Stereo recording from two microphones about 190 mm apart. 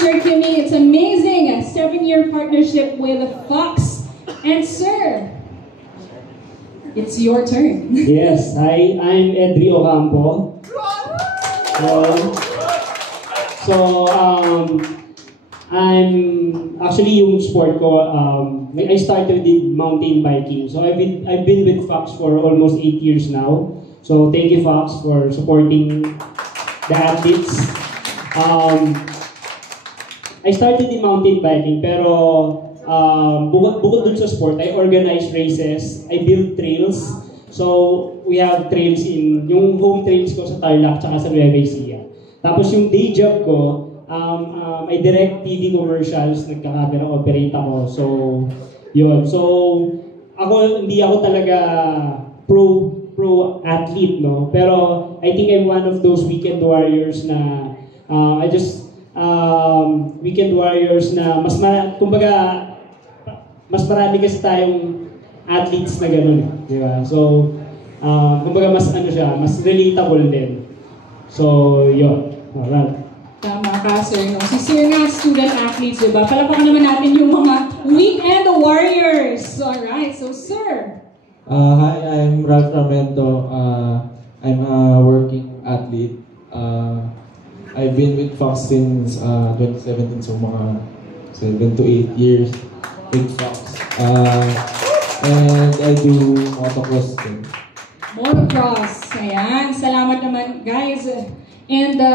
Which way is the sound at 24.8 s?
60° left (ahead or behind).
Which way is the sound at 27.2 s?
60° left (ahead or behind).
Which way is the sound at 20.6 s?
60° left (ahead or behind).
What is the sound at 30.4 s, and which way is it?
A man's voice, 60° left (ahead or behind).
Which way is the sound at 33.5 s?
55° left (ahead or behind).